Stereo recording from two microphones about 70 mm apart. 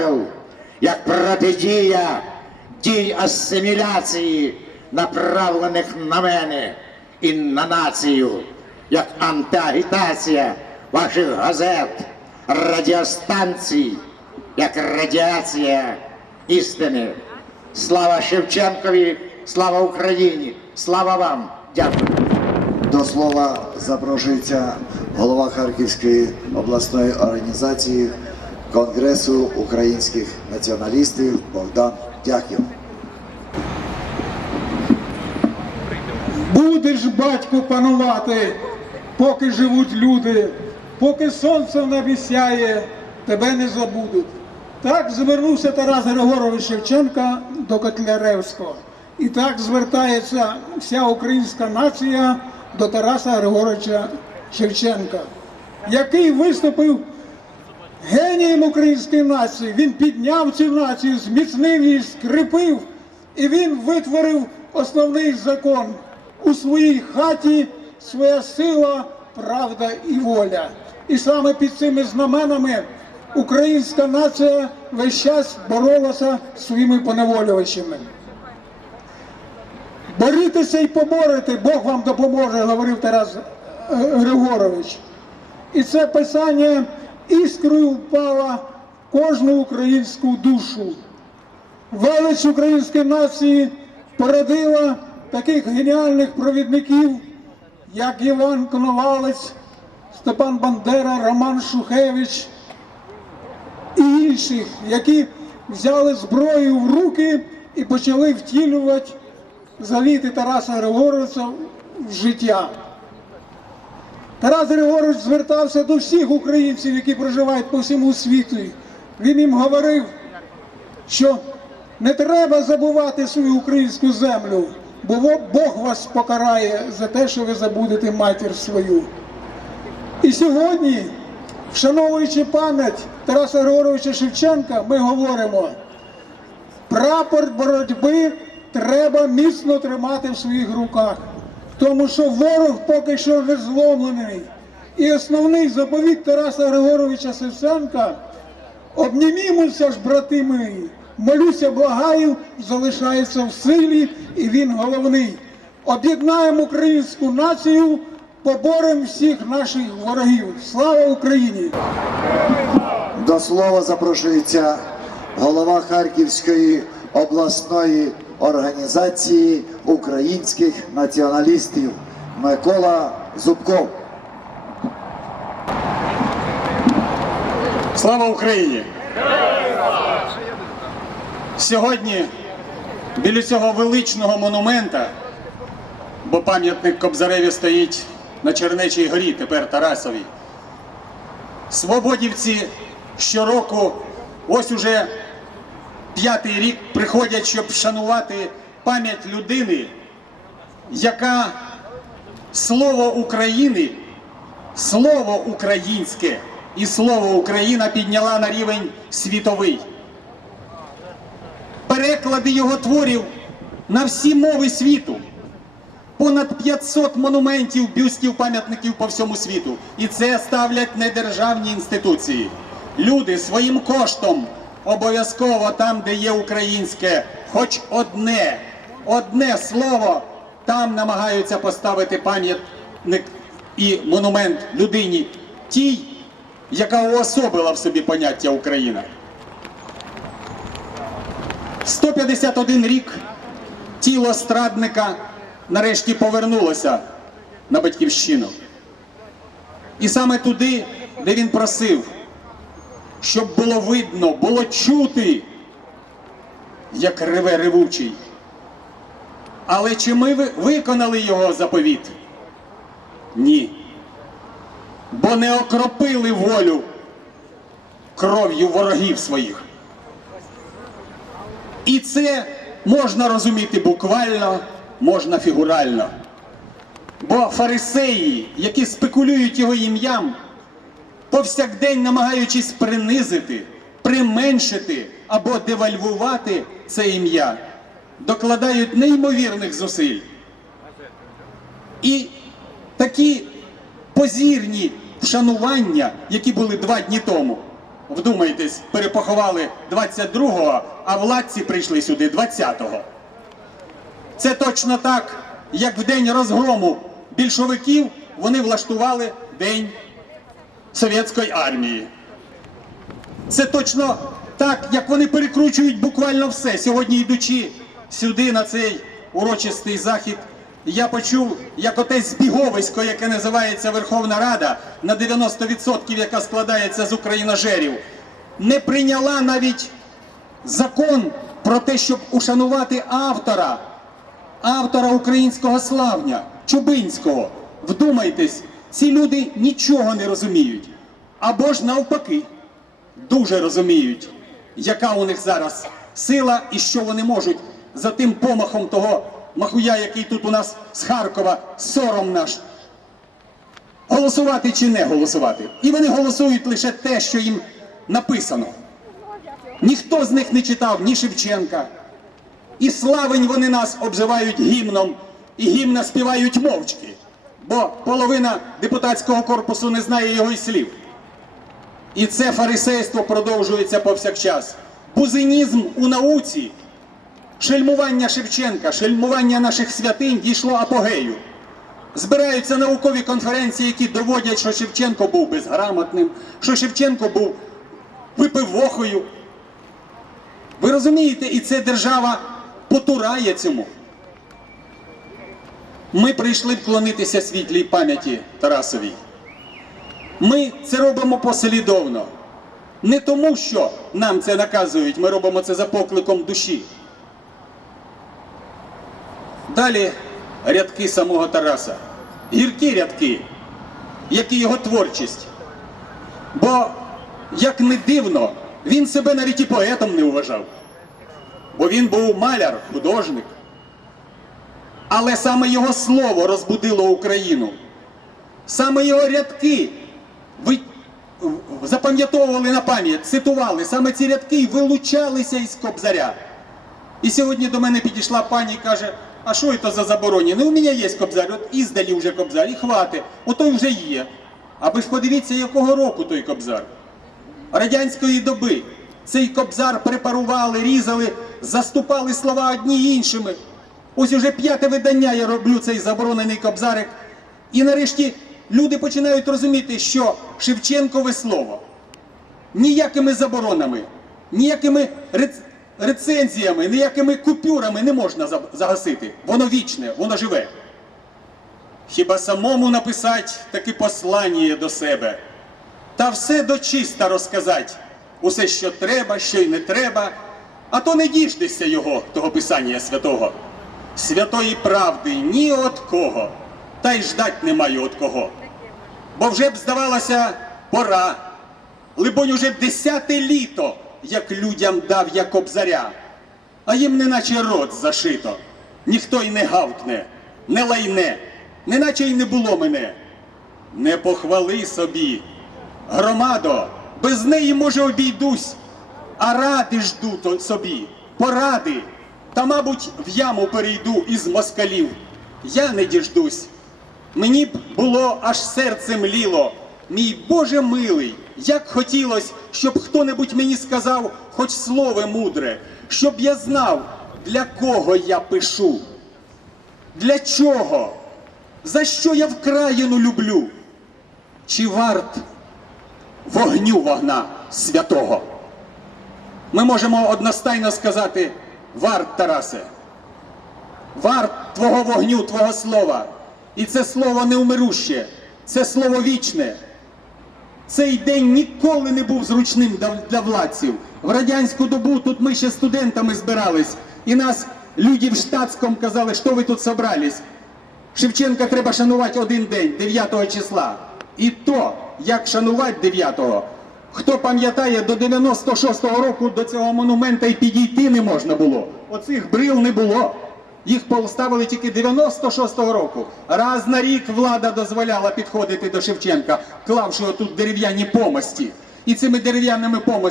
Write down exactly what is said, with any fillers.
як протидія дій асиміляції, направлених на мене і на націю, як антиагітація ваших газет, радіостанцій, як радіація істини. Слава Шевченкові, слава Україні, слава вам. Дякую. До слова запрошується голова Харківської обласної організації Конгресу українських націоналістів Богдан Дяків. Будеш, батьку, панувати, поки живуть люди, поки сонце в небі сяє, тебе не забудуть. Так звернувся Тарас Григорович Шевченко до Котляревського. І так звертається вся українська нація до Тараса Григоровича Шевченка, який виступив генієм української нації. Він підняв цю націю, зміцнив її, скріпив, і він витворив основний закон. У своїй хаті своя сила, правда і воля. І саме під цими знаменами українська нація весь час боролася з своїми поневолювачами. Борітеся і поборете, Бог вам допоможе, говорив Тарас Григорович. І це писання іскрою впало в кожну українську душу. Велич української нації породила таких геніальних провідників, як Іван Коновалець, Степан Бандера, Роман Шухевич і інших, які взяли зброю в руки і почали втілювати завіти Тараса Григоровича в життя. Тарас Григорович звертався до всіх українців, які проживають по всьому світу. Він їм говорив, що не треба забувати свою українську землю, бо Бог вас покарає за те, що ви забудете матір свою. І сьогодні, вшановуючи пам'ять Тараса Григоровича Шевченка, ми говоримо, прапор боротьби треба міцно тримати в своїх руках, тому що ворог поки що не зломлений. І основний заповіт Тараса Григоровича Шевченка – обнімімося ж, брати мої, молюся, благаю, залишається в силі, і він головний. Об'єднаємо українську націю, поборемо всіх наших ворогів. Слава Україні! До слова запрошується голова Харківської обласної організації українських націоналістів Микола Зубков. Слава Україні! Сьогодні біля цього величного монумента, бо пам'ятник Кобзареві стоїть на Чернечій горі, тепер Тарасовій, свободівці щороку, ось уже п'ятий рік, приходять, щоб вшанувати пам'ять людини, яка слово України, слово українське і слово Україна підняла на рівень світовий. Переклади його творів на всі мови світу. Понад п'ятсот монументів, бюстів, пам'ятників по всьому світу. І це ставлять недержавні інституції. Люди своїм коштом обов'язково там, де є українське, хоч одне, одне слово, там намагаються поставити пам'ятник і монумент людині тій, яка уособила в собі поняття Україна. сто п'ятдесят один рік тіло страдника нарешті повернулося на батьківщину. І саме туди, де він просив, щоб було видно, було чути, як реве ревучий. Але чи ми виконали його заповіт? Ні. Бо не окропили волю кров'ю ворогів своїх. І це можна розуміти буквально, можна фігурально. Бо фарисеї, які спекулюють його ім'ям, повсякдень намагаючись принизити, применшити або девальвувати це ім'я, докладають неймовірних зусиль. І такі позірні вшанування, які були два дні тому, вдумайтесь, перепоховали двадцять другого, а владці прийшли сюди двадцятого. Це точно так, як в день розгрому більшовиків вони влаштували День совєтської армії. Це точно так, як вони перекручують буквально все. Сьогодні, йдучи сюди, на цей урочистий захід, я почув, як отець збіговисько, яке називається Верховна Рада, на дев'яносто відсотків, яка складається з україножерів, не прийняла навіть закон про те, щоб ушанувати автора, автора українського славня, Чубинського. Вдумайтесь, ці люди нічого не розуміють. Або ж навпаки, дуже розуміють, яка у них зараз сила і що вони можуть за тим помахом того махуя, який тут у нас з Харкова, сором наш, голосувати чи не голосувати. І вони голосують лише те, що їм написано. Ніхто з них не читав ні Шевченка. І славень вони нас обзивають гімном, і гімна співають мовчки, бо половина депутатського корпусу не знає його й слів. І це фарисейство продовжується повсякчас. Бузинізм у науці, шельмування Шевченка, шельмування наших святинь дійшло апогею. Збираються наукові конференції, які доводять, що Шевченко був безграмотним, що Шевченко був випивохою. Ви розумієте, і це держава потурає цьому. Ми прийшли вклонитися світлій пам'яті Тарасовій. Ми це робимо послідовно. Не тому, що нам це наказують, ми робимо це за покликом душі. Далі рядки самого Тараса. Гіркі рядки, як і його творчість. Бо, як не дивно, він себе навіть і поетом не вважав. Бо він був маляр, художник. Але саме його слово розбудило Україну. Саме його рядки ви запам'ятовували на пам'ять, цитували. Саме ці рядки вилучалися із Кобзаря. І сьогодні до мене підійшла пані і каже, а що це за заборонення? Ну, у мене є Кобзар, от іздалі вже Кобзар, і хвати, отой вже є. А ви ж подивіться, якого року той Кобзар. Радянської доби. Цей Кобзар препарували, різали, заступали слова одні іншими. Ось уже п'яте видання я роблю цей заборонений Кобзарик. І нарешті люди починають розуміти, що Шевченкове слово ніякими заборонами, ніякими рецензіями, ніякими купюрами не можна загасити. Воно вічне, воно живе. Хіба самому написать таке послання до себе, та все дочиста розказать, усе, що треба, що й не треба, а то не діждешся його, того писання святого. Святої правди ні от кого, та й ждать немає от кого. Бо вже б, здавалося, пора, либонь уже десяте літо, як людям дав я Кобзаря, а їм неначе рот зашито, ніхто й не гавкне, не лайне, неначе й не було мене. Не похвали собі, громадо, без неї, може, обійдусь, а ради жду собі, поради, та, мабуть, в яму перейду із москалів. Я не діждусь. Мені б було аж серце мліло. Мій Боже милий, як хотілось, щоб хто-небудь мені сказав хоч слово мудре, щоб я знав, для кого я пишу, для чого, за що я вкраїну люблю, чи варт вогню вогна святого. Ми можемо одностайно сказати, варт, Тарасе, варт твого вогню, твого слова. І це слово неумируще, це слово вічне. Цей день ніколи не був зручним для владців. В радянську добу тут ми ще студентами збирались, і нас люди в штатському казали, що ви тут собрались. Шевченка треба шанувати один день, дев'ятого числа. І то, як шанувати дев'ятого, хто пам'ятає, до дев'яносто шостого року до цього монумента і підійти не можна було. Оцих брил не було. Їх поставили тільки дев'яносто шостого року. Раз на рік влада дозволяла підходити до Шевченка, клавши отут дерев'яні помості. І цими дерев'яними помостями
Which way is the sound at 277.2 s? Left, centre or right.
Left.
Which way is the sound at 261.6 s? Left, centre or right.
Left.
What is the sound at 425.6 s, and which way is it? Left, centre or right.
A man's voice, left.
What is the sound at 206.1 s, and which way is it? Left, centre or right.
A man's voice, left.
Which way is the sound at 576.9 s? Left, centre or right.
Left.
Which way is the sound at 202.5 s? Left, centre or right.
Left.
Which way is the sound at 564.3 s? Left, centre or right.
Left.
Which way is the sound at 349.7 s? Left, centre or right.
Centre.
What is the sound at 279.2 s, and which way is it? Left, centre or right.
Speech, right.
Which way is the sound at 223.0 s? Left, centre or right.
Left.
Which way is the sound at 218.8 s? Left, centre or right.
Left.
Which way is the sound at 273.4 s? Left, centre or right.
Left.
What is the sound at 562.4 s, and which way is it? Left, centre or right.
Speech, left.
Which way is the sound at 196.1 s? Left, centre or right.
Left.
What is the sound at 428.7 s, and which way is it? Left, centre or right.
A man's voice, left.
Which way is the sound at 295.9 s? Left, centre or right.
Left.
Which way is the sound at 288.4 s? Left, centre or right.
Left.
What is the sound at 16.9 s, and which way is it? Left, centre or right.
A man's voice, left.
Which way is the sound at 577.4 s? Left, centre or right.
Left.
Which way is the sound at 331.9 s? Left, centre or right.
Left.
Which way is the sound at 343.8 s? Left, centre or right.
Left.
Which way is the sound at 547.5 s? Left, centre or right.
Centre.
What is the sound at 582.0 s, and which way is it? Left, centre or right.
Speech, left.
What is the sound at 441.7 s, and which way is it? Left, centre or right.
A man's voice, left.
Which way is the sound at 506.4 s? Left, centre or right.
Centre.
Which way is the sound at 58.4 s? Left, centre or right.
Centre.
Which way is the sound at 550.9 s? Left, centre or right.
Left.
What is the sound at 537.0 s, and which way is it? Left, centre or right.
A man's voice, left.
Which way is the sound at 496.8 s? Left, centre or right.
Left.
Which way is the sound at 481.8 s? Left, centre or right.
Left.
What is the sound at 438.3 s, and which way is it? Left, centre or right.
A man's voice, left.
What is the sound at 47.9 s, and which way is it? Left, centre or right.
A man's voice, centre.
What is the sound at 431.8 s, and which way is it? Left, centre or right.
A man's voice, left.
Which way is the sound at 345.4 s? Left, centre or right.
Left.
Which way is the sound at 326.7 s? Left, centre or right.
Left.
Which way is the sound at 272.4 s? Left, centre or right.
Left.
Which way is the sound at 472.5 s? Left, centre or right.
Left.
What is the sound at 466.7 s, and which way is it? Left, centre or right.
A man's voice, left.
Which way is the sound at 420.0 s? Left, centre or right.
Left.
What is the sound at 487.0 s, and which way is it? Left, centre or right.
A man's voice, left.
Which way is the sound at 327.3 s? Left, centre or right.
Left.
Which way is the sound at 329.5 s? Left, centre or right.
Right.